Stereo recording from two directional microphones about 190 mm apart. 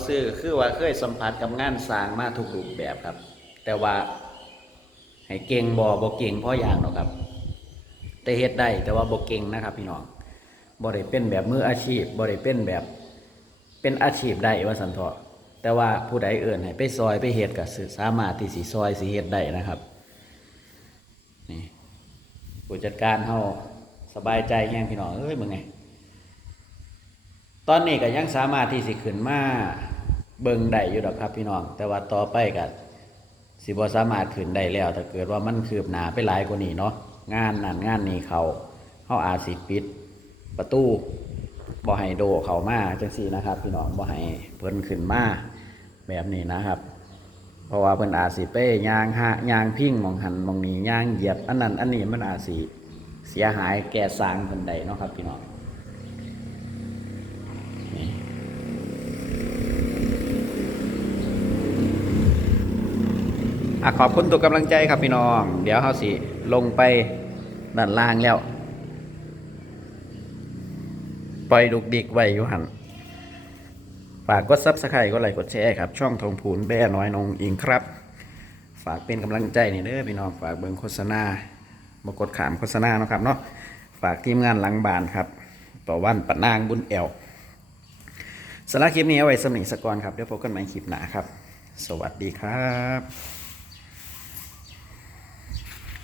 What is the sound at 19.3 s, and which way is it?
Speech, centre (ahead or behind).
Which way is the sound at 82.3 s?
5° right (ahead or behind).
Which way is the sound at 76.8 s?
15° right (ahead or behind).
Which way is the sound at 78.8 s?
10° right (ahead or behind).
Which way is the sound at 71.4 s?
5° right (ahead or behind).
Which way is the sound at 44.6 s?
15° right (ahead or behind).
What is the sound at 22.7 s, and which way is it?
Speech, 5° left (ahead or behind).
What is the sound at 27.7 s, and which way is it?
Speech, centre (ahead or behind).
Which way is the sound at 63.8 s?
10° right (ahead or behind).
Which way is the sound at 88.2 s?
15° right (ahead or behind).